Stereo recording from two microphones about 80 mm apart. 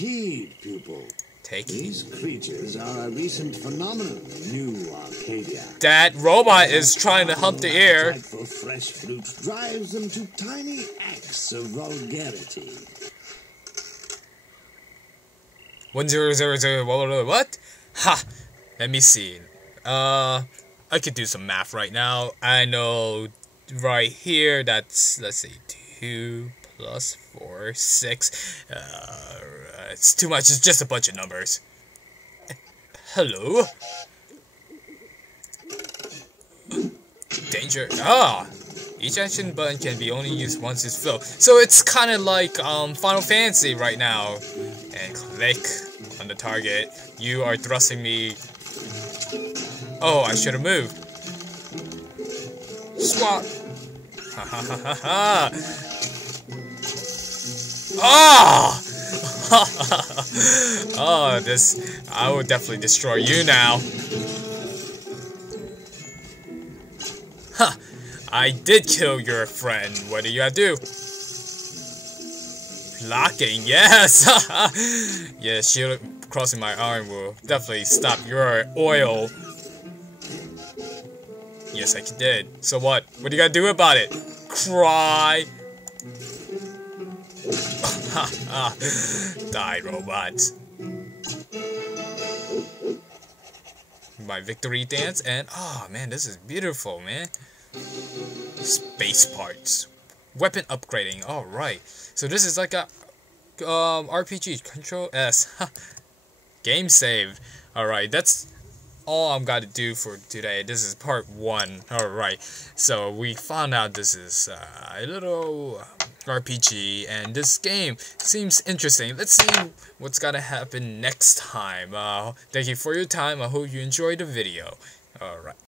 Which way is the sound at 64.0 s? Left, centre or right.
Right.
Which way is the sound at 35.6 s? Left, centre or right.
Right.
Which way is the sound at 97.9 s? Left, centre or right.
Left.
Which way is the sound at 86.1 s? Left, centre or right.
Right.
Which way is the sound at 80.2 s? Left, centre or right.
Right.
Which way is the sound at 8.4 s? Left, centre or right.
Right.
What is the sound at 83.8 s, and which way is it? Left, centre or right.
Speech, centre.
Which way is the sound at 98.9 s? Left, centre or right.
Centre.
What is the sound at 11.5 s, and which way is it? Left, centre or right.
Speech, right.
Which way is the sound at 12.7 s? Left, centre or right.
Right.